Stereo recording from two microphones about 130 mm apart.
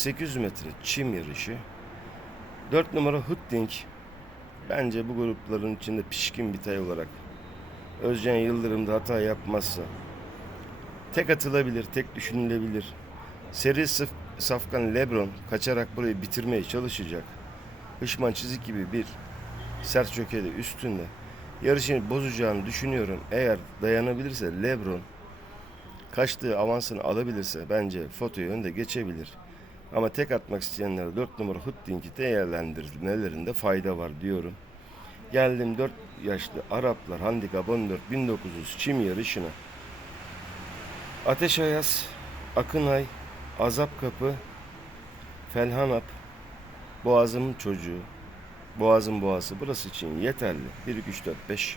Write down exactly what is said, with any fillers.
sekiz yüz metre çim yarışı. dört numara Hutting. Bence bu grupların içinde pişkin bir tay olarak Özcan Yıldırım da hata yapmazsa tek atılabilir, tek düşünülebilir. Seri safkan Lebron kaçarak burayı bitirmeye çalışacak. Hışman çizik gibi bir sert çökeli üstünde yarışını bozacağını düşünüyorum. Eğer dayanabilirse Lebron kaçtığı avansını alabilirse bence Foto'yu önde geçebilir. Ama tek atmak isteyenler dört numara Hutting'i değerlendirmelerinde fayda var diyorum. Geldim dört yaşlı Araplar handikap on dört bin dokuz yüz çim yarışına. Ateş Ayaz, Akınay, Azap Kapı, Felhanap, Boğazımın çocuğu, Boğazın boğası burası için yeterli. bir, iki, üç, dört, beş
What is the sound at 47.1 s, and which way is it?
Speech, centre (ahead or behind).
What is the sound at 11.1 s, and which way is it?
Speech, centre (ahead or behind).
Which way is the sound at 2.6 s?
5° right (ahead or behind).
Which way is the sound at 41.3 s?
5° right (ahead or behind).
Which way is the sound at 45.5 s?
5° right (ahead or behind).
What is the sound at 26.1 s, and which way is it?
Speech, centre (ahead or behind).